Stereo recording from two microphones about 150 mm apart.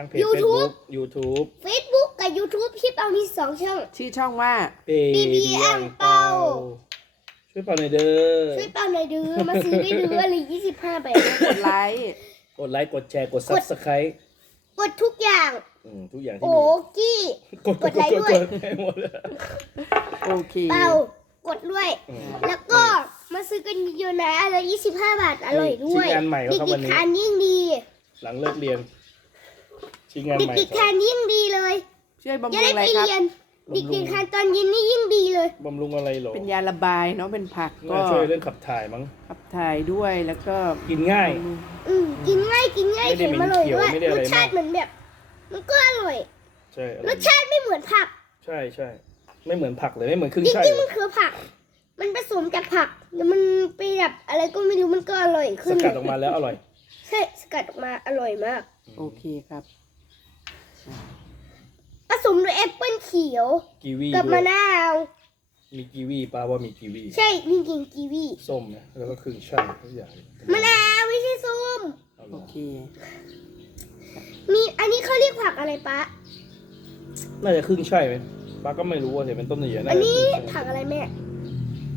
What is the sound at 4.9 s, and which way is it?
A child's voice, 5° right (ahead or behind).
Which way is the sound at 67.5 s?
10° right (ahead or behind).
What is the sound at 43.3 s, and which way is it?
A child's voice, 5° right (ahead or behind).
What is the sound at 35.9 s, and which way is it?
Speech, 5° left (ahead or behind).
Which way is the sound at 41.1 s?
20° left (ahead or behind).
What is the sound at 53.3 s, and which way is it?
Child singing, 70° left (ahead or behind).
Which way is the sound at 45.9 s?
15° right (ahead or behind).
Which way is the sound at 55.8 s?
20° left (ahead or behind).